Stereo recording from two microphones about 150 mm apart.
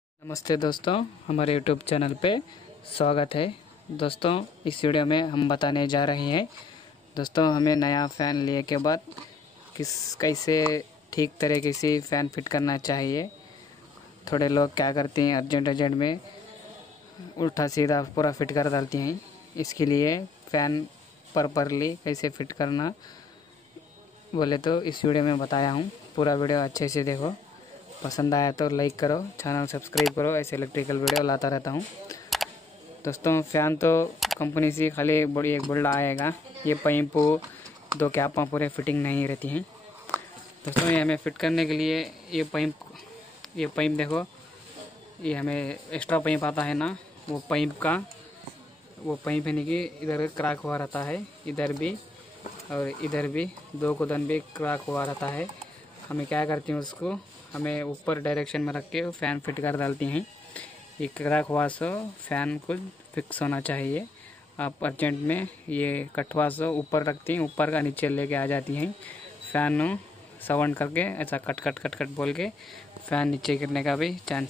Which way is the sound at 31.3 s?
25° left (ahead or behind).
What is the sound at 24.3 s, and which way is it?
Speech, 30° left (ahead or behind).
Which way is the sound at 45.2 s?
10° left (ahead or behind).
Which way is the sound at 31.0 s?
Centre (ahead or behind).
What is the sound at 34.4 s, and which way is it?
Speech, 15° left (ahead or behind).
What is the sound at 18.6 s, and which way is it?
Speech, 25° left (ahead or behind).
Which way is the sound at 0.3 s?
25° left (ahead or behind).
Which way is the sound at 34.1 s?
Centre (ahead or behind).